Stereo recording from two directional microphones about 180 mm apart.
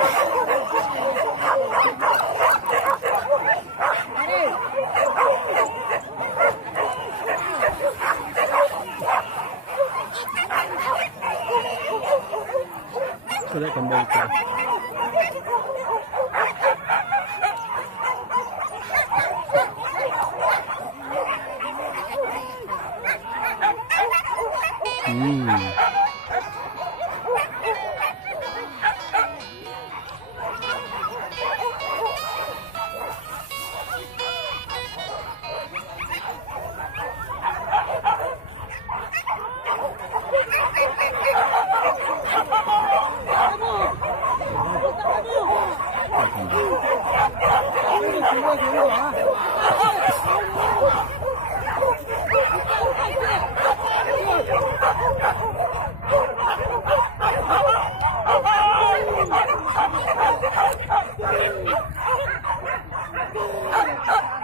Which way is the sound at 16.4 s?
45° right (ahead or behind).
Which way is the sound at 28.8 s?
40° right (ahead or behind).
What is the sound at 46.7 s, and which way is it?
Fowl, 35° right (ahead or behind).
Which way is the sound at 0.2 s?
40° right (ahead or behind).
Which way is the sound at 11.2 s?
40° right (ahead or behind).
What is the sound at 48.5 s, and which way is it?
Snicker, 35° right (ahead or behind).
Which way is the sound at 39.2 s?
35° right (ahead or behind).